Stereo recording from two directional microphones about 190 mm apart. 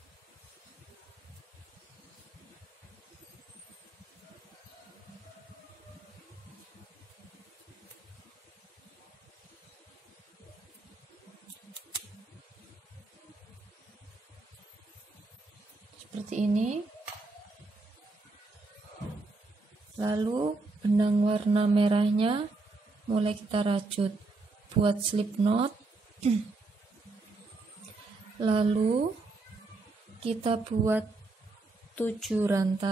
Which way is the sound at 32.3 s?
10° right (ahead or behind).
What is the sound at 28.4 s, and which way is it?
A woman's voice, 25° right (ahead or behind).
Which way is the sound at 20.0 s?
15° right (ahead or behind).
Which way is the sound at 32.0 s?
10° left (ahead or behind).